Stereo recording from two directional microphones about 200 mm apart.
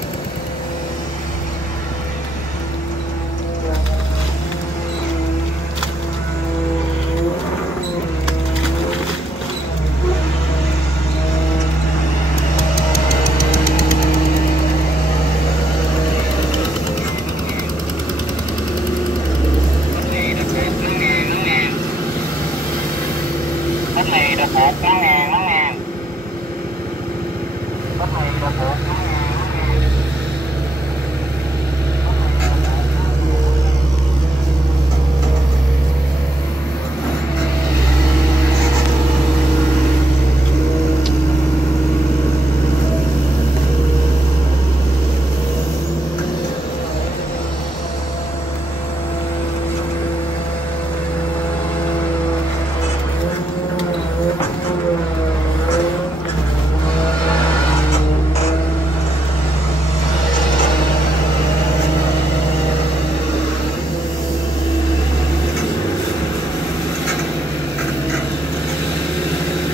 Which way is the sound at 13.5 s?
45° left (ahead or behind).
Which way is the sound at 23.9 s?
45° right (ahead or behind).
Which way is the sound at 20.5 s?
45° right (ahead or behind).